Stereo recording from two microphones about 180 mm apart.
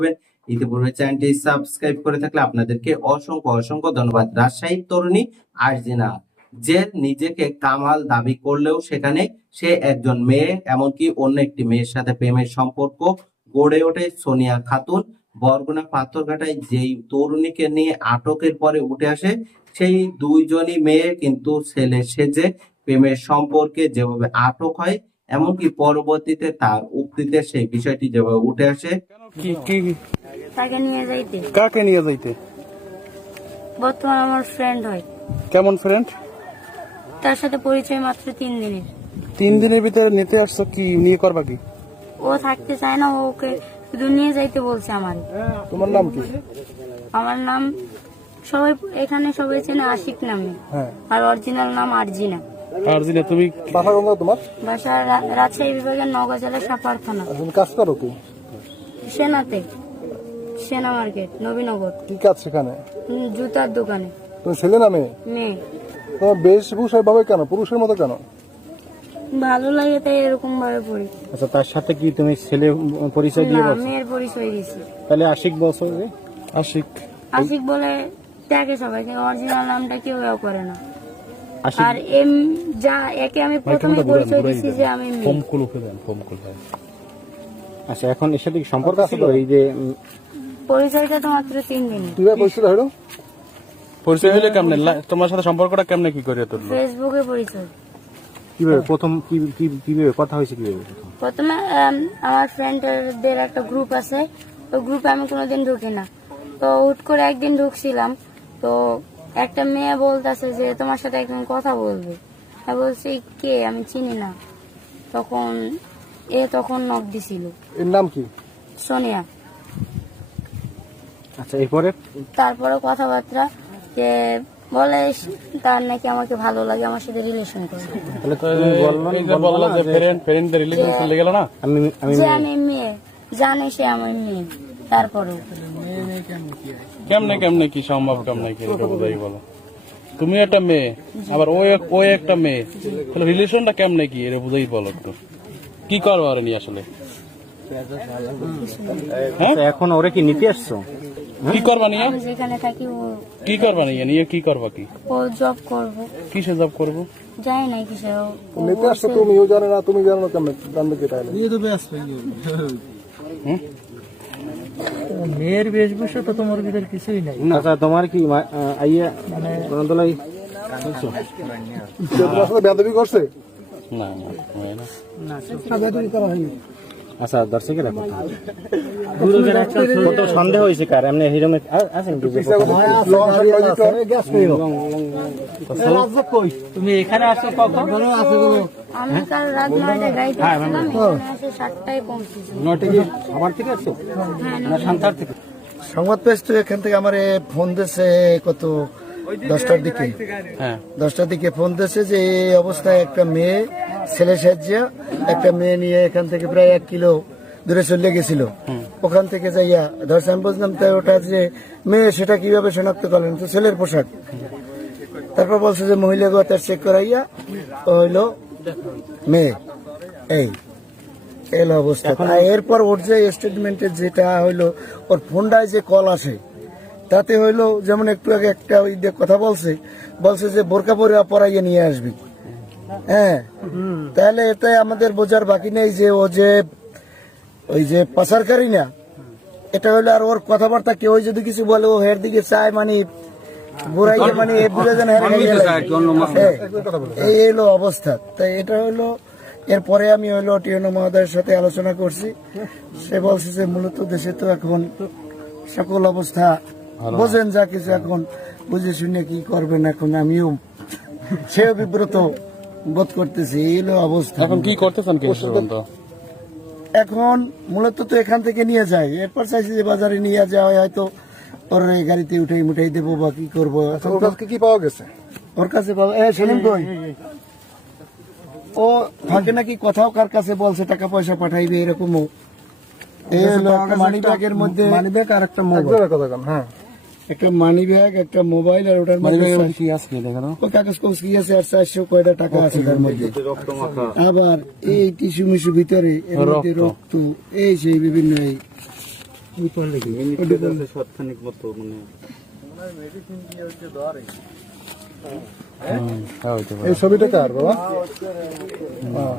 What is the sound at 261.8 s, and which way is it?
Speech, 20° left (ahead or behind).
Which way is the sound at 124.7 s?
10° left (ahead or behind).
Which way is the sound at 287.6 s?
60° left (ahead or behind).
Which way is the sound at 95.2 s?
35° left (ahead or behind).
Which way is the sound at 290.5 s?
70° left (ahead or behind).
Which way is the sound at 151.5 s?
30° left (ahead or behind).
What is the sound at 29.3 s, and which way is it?
Speech, 10° left (ahead or behind).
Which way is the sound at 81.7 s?
15° left (ahead or behind).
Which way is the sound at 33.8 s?
10° left (ahead or behind).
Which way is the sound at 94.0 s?
25° left (ahead or behind).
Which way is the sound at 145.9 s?
30° left (ahead or behind).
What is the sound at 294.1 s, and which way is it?
Speech, 75° left (ahead or behind).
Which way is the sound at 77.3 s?
15° left (ahead or behind).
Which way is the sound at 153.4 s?
40° left (ahead or behind).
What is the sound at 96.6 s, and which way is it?
Speech, 10° left (ahead or behind).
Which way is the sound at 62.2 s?
15° left (ahead or behind).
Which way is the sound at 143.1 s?
45° left (ahead or behind).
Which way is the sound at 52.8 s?
40° left (ahead or behind).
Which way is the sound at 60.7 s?
15° left (ahead or behind).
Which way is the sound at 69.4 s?
Centre (ahead or behind).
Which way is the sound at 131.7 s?
15° left (ahead or behind).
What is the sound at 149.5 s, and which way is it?
Speech, 25° left (ahead or behind).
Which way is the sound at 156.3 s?
45° left (ahead or behind).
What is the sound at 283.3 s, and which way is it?
Speech, 20° left (ahead or behind).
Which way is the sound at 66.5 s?
20° left (ahead or behind).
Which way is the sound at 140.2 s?
45° left (ahead or behind).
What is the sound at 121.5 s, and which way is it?
Speech, 10° left (ahead or behind).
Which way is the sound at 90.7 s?
10° left (ahead or behind).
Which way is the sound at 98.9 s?
15° left (ahead or behind).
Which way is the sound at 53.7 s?
15° left (ahead or behind).